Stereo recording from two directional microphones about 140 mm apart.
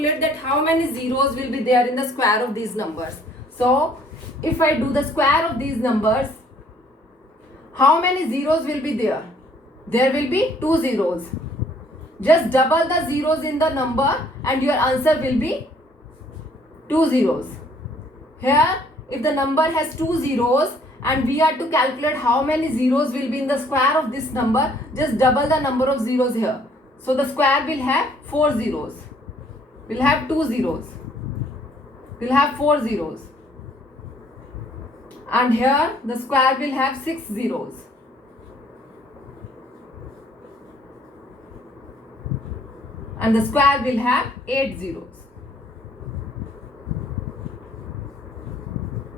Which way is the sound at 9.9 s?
15° left (ahead or behind).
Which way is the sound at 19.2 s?
20° left (ahead or behind).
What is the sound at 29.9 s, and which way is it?
A woman's voice, 10° left (ahead or behind).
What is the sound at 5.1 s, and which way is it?
A woman's voice, 15° left (ahead or behind).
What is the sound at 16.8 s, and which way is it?
A woman's voice, 10° left (ahead or behind).